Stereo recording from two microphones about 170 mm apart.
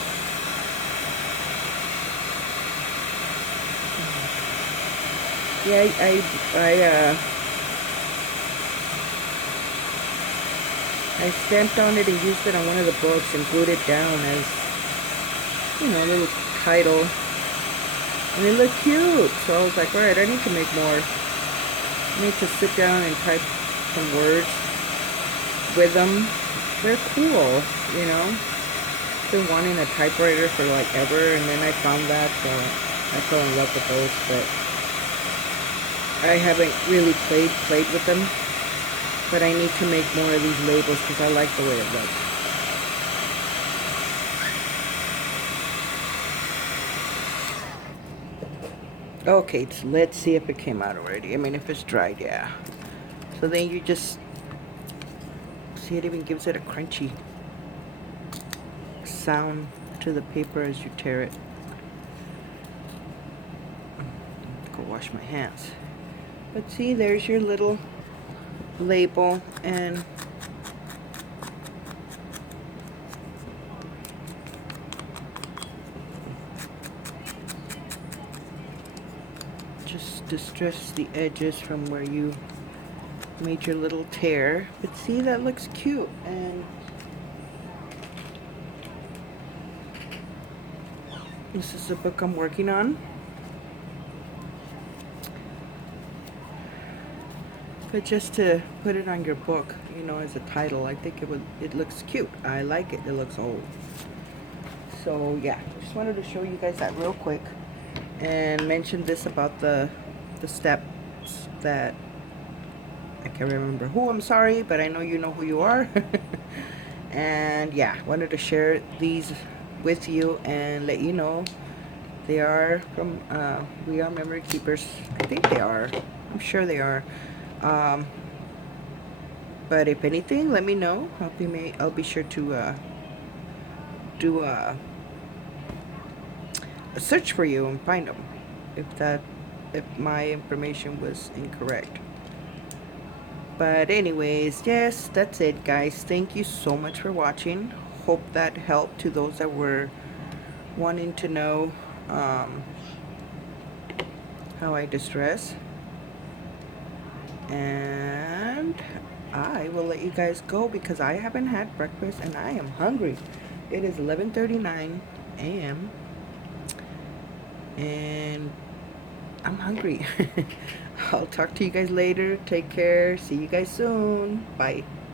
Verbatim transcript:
Yeah, I, I, I, uh, I stamped on it and used it on one of the books and glued it down as, you know, a little title. And it looked cute, so I was like, alright, I need to make more. I need to sit down and type some words with them. They're cool, you know. Been wanting a typewriter for like ever, and then I found that, so I fell in love with those, but I haven't really played played with them, but I need to make more of these labels because I like the way it looks. Okay, so let's see if it came out already. I mean, if it's dried, yeah. So then you just see it even gives it a crunchy sound to the paper as you tear it. Go wash my hands. But see, there's your little label, and just distress the edges from where you made your little tear. But see, that looks cute, and this is the book I'm working on. But just to put it on your book, you know, as a title, I think it would, it looks cute. I like it. It looks old. So yeah, just wanted to show you guys that real quick and mention this about the the steps that I can't remember who. I'm sorry, but I know you know who you are. And yeah, wanted to share these with you and let you know they are from uh, We Are Memory Keepers. I think they are. I'm sure they are. Um, but if anything, let me know. I'll be may I'll be sure to uh, do a, a search for you and find them if that if my information was incorrect. But anyways, yes, that's it, guys. Thank you so much for watching. Hope that helped to those that were wanting to know um, how I distress. And I will let you guys go because I haven't had breakfast and I am hungry. It is eleven thirty-nine A M and I'm hungry. I'll talk to you guys later. Take care. See you guys soon. Bye.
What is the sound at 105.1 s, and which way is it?
Speech, 55° right (ahead or behind).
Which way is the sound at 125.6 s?
70° right (ahead or behind).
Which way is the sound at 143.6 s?
65° right (ahead or behind).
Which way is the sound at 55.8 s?
70° right (ahead or behind).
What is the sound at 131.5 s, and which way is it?
Speech, 70° right (ahead or behind).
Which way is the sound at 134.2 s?
65° right (ahead or behind).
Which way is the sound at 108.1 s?
65° right (ahead or behind).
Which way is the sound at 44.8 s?
45° left (ahead or behind).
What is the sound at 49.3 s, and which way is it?
Speech, 65° right (ahead or behind).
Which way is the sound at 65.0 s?
70° right (ahead or behind).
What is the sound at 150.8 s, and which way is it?
Speech, 70° right (ahead or behind).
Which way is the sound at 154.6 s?
70° right (ahead or behind).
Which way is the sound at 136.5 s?
70° right (ahead or behind).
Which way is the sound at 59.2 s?
70° right (ahead or behind).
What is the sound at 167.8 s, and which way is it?
Speech, 70° right (ahead or behind).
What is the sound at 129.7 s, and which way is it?
Speech, 70° right (ahead or behind).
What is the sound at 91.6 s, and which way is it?
Speech, 65° right (ahead or behind).